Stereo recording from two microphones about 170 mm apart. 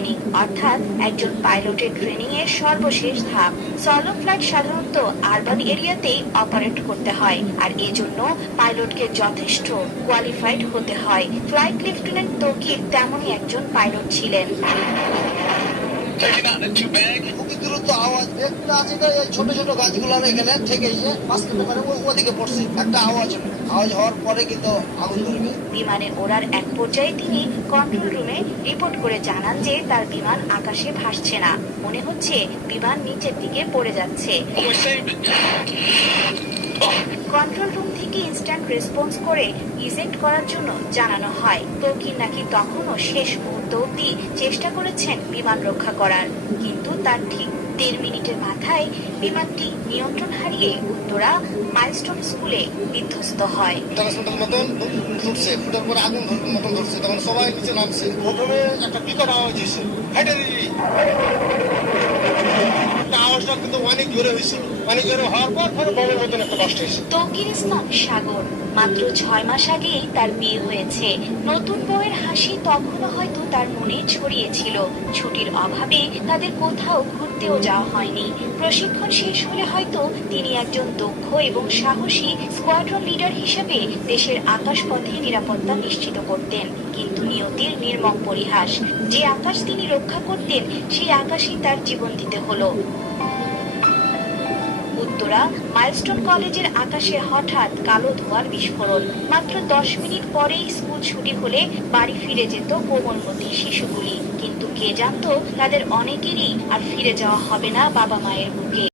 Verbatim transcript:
অর্থাৎ একজন পাইলটের ট্রেনিং এর সর্বশেষ ধাপ। সলো ফ্লাইট সাধারণত আরবান এরিয়াতেই অপারেট করতে হয়, আর এজন্য পাইলটকে যথেষ্ট কোয়ালিফাইড হতে হয়। ফ্লাইট লেফটেন্যান্ট তৌকির তেমনই একজন পাইলট ছিলেন। খুবই দ্রুত আওয়াজ, ছোট ছোট গাছগুলো এখানে থেকে ওদিকে পড়ছে, একটা আওয়াজ আওয়াজ হওয়ার পরে কিন্তু আগুন ধরবে। বিমানে ওড়ার এক পর্যায়ে তিনি কন্ট্রোল রুমে রিপোর্ট করে জানান যে তার বিমান আকাশে ভাসছে না, মনে হচ্ছে বিমান নিচের দিকে পড়ে যাচ্ছে। কন্ট্রোল রুম থেকে ইনস্ট্যান্ট রেসপন্স করে ইজেক্ট করার জন্য জানানো হয়। তৌকির নাকি তখনও শেষ মুহূর্ত অবধি চেষ্টা করেছেন বিমান রক্ষা করার, কিন্তু তার ঠিক দেড় মিনিটের মাথায় বিমানটি নিয়ন্ত্রণ হারিয়ে উত্তরা মাইলস্টোন স্কুলে বিধ্বস্ত হয়। তৌকির ইসলাম সাগর মাত্র ছয় মাস আগেই তার বিয়ে হয়েছে। নতুন বউয়ের হাসি তখনও হয়তো তার মনে ছড়িয়েছিল। ছুটির অভাবে তাদের কোথাও ঘুরতেও যাওয়া হয়নি। প্রশিক্ষণ শেষ হলে হয়তো তিনি একজন দক্ষ এবং সাহসী স্কোয়াড্রন লিডার হিসেবে দেশের আকাশপথে নিরাপত্তা নিশ্চিত করতেন। কিন্তু নিয়তির নির্মম পরিহাস, যে আকাশ তিনি রক্ষা করতেন সেই আকাশেই তার জীবন দিতে হলো। উত্তরা মাইলস্টোন কলেজের আকাশে হঠাৎ কালো ধোঁয়ার বিস্ফোরণ। মাত্র দশ মিনিট পরেই স্কুল ছুটি হলে বাড়ি ফিরে যেত কোমলমতি শিশুগুলি, কিন্তু কে জানতো তাদের অনেকেরই আর ফিরে যাওয়া হবে না বাবা মায়ের বুকে।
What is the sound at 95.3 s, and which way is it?
Speech, 45° left (ahead or behind).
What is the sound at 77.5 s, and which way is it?
A woman's voice, 40° left (ahead or behind).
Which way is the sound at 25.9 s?
50° left (ahead or behind).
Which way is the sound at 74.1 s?
40° left (ahead or behind).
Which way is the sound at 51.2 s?
50° left (ahead or behind).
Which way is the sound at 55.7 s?
50° left (ahead or behind).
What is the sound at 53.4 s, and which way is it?
Speech, 45° left (ahead or behind).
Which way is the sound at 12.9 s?
50° left (ahead or behind).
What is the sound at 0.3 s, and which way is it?
A woman's voice, 45° left (ahead or behind).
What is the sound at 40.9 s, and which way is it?
Speech, 50° left (ahead or behind).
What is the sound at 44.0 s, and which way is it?
A woman's voice, 50° left (ahead or behind).